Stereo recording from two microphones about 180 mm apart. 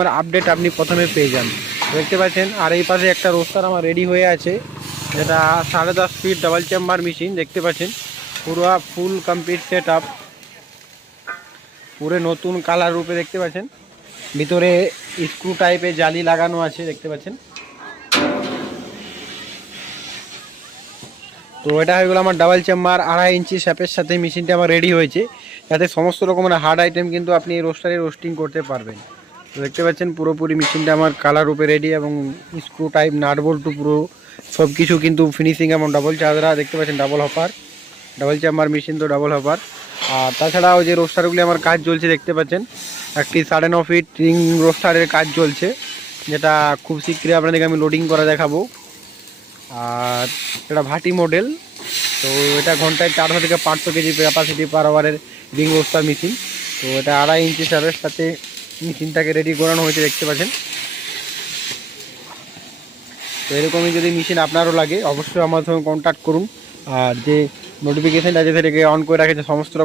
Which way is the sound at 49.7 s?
Centre (ahead or behind).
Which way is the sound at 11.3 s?
15° left (ahead or behind).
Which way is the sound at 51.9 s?
75° left (ahead or behind).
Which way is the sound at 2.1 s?
10° right (ahead or behind).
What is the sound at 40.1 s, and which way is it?
Speech, 20° left (ahead or behind).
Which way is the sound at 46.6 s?
5° right (ahead or behind).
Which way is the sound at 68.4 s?
10° right (ahead or behind).